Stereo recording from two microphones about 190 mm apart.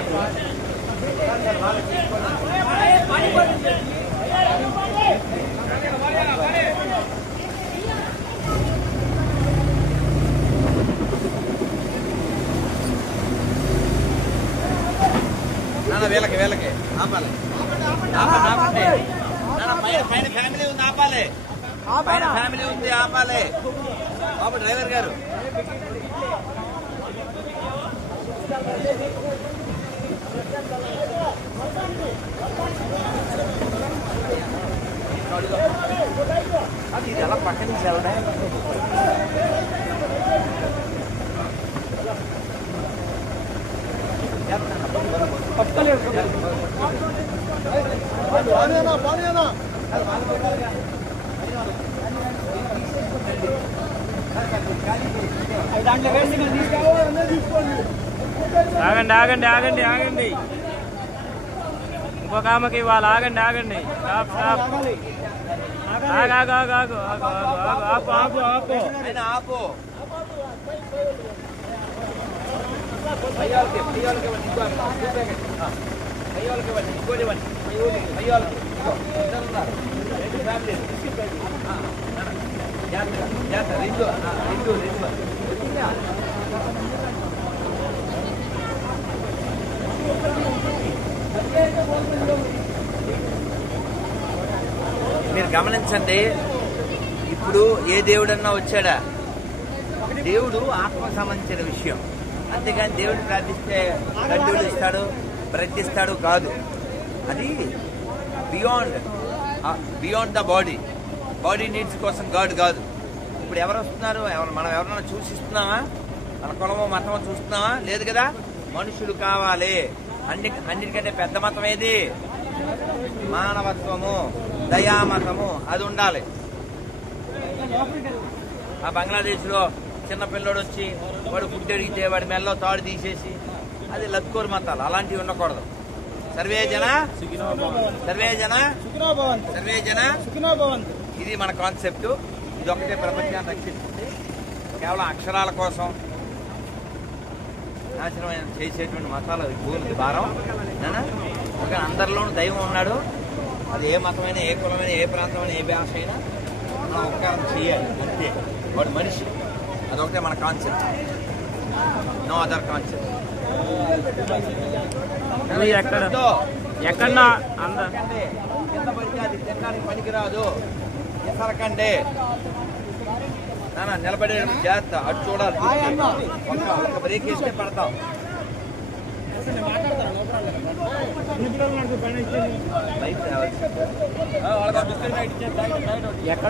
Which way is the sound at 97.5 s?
10° left (ahead or behind).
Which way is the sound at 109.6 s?
Centre (ahead or behind).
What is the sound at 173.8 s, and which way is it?
Speech, 10° left (ahead or behind).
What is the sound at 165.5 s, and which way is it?
Speech, 5° left (ahead or behind).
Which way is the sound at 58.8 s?
5° right (ahead or behind).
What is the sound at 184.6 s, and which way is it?
Speech, 5° right (ahead or behind).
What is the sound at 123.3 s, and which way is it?
Speech, 5° left (ahead or behind).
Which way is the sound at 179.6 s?
55° right (ahead or behind).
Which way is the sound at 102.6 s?
10° left (ahead or behind).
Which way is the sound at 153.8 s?
25° left (ahead or behind).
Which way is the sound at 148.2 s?
5° left (ahead or behind).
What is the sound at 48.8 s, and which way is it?
Speech, 20° right (ahead or behind).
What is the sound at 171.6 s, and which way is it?
Speech, centre (ahead or behind).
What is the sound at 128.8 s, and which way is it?
Speech, 10° left (ahead or behind).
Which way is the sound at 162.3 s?
Centre (ahead or behind).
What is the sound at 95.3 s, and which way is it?
A man's voice, 10° left (ahead or behind).